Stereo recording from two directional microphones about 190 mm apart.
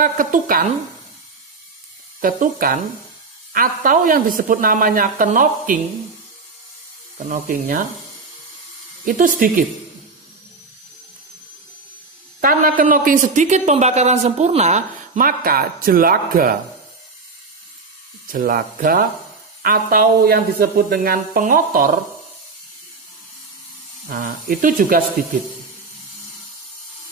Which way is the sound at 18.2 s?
50° right (ahead or behind).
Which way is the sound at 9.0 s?
50° right (ahead or behind).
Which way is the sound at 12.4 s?
45° right (ahead or behind).